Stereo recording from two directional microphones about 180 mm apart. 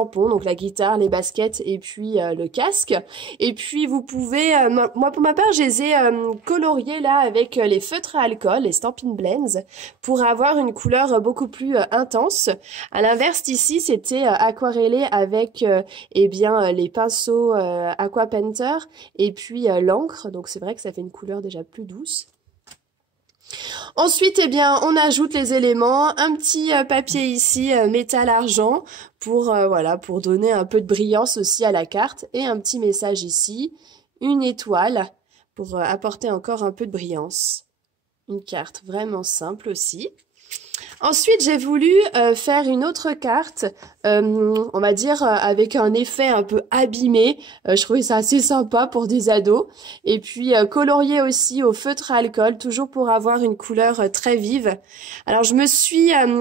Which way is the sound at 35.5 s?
45° right (ahead or behind).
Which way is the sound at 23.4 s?
25° right (ahead or behind).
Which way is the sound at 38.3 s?
25° right (ahead or behind).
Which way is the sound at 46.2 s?
40° right (ahead or behind).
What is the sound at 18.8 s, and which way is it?
A woman's voice, 25° right (ahead or behind).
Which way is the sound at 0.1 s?
30° right (ahead or behind).